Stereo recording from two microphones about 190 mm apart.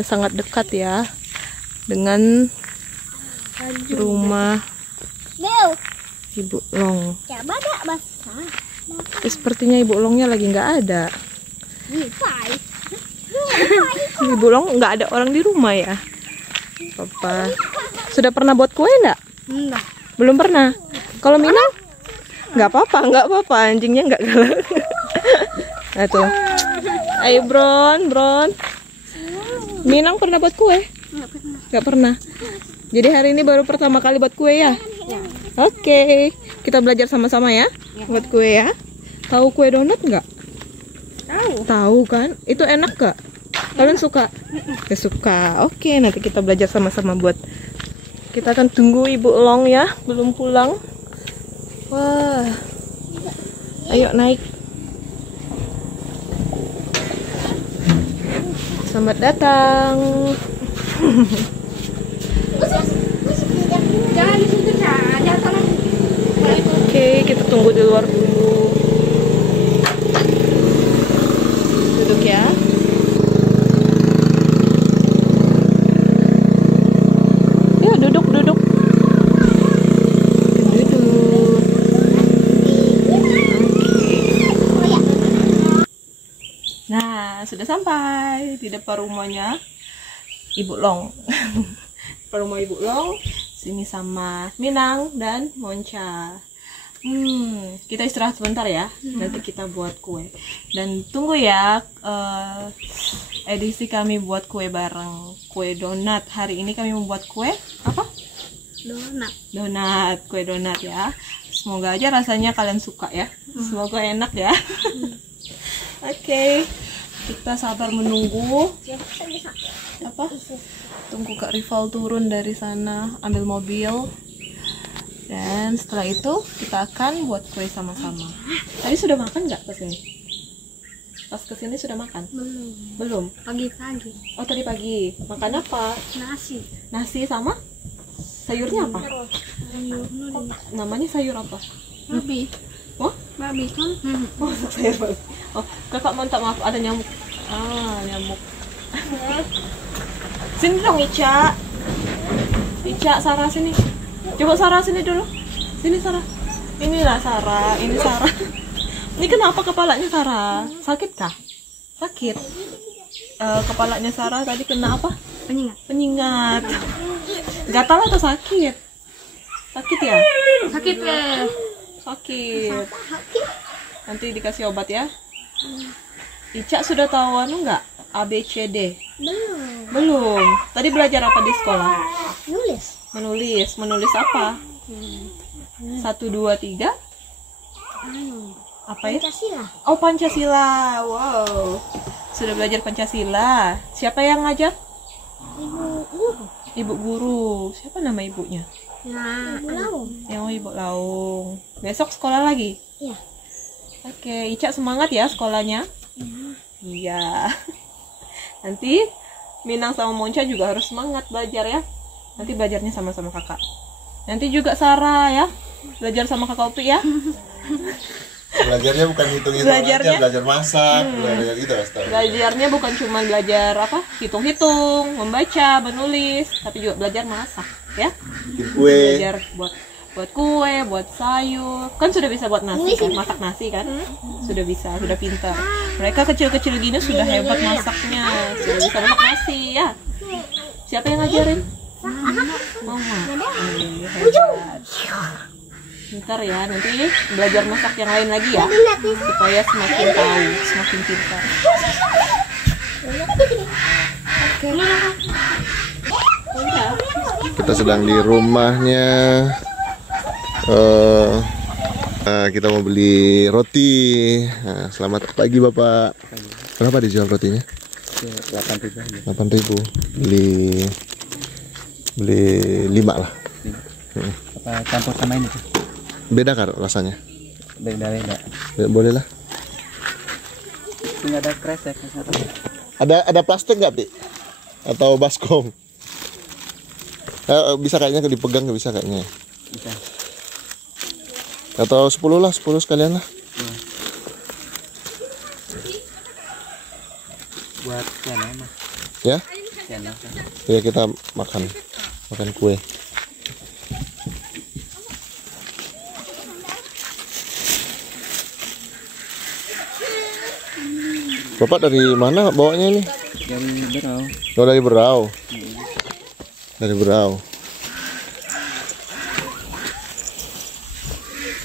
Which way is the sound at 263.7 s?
35° right (ahead or behind).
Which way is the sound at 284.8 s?
30° right (ahead or behind).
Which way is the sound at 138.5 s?
15° right (ahead or behind).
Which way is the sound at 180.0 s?
10° right (ahead or behind).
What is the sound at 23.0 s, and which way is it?
Speech, 25° left (ahead or behind).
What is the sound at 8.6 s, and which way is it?
Walk, 5° right (ahead or behind).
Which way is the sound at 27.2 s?
25° left (ahead or behind).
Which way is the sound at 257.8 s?
5° left (ahead or behind).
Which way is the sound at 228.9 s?
15° right (ahead or behind).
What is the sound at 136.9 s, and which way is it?
Speech, 15° right (ahead or behind).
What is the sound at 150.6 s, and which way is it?
A woman's voice, 10° right (ahead or behind).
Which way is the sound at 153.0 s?
15° right (ahead or behind).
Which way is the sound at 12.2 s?
45° left (ahead or behind).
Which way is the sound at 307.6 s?
45° right (ahead or behind).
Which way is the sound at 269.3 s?
45° left (ahead or behind).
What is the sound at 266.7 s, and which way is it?
Speech, 60° left (ahead or behind).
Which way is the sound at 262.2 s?
25° right (ahead or behind).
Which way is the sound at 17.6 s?
5° right (ahead or behind).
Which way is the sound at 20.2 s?
10° left (ahead or behind).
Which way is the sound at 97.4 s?
15° right (ahead or behind).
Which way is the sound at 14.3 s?
20° left (ahead or behind).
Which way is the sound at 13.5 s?
65° left (ahead or behind).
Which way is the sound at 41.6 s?
60° left (ahead or behind).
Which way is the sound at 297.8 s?
10° left (ahead or behind).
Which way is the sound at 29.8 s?
30° left (ahead or behind).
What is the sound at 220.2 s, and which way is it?
Speech, 45° right (ahead or behind).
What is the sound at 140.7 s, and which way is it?
A woman's voice, 15° right (ahead or behind).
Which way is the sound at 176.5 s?
15° right (ahead or behind).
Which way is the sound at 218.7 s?
40° right (ahead or behind).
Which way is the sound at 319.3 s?
20° right (ahead or behind).